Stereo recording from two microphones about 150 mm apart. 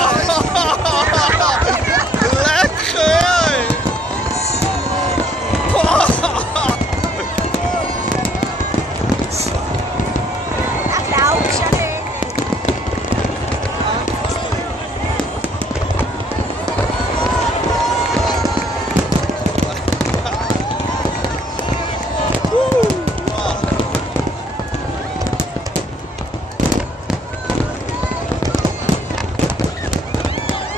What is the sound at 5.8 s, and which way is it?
Music, 5° left (ahead or behind).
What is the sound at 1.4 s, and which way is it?
Run, 20° right (ahead or behind).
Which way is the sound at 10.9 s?
20° right (ahead or behind).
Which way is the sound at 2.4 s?
5° left (ahead or behind).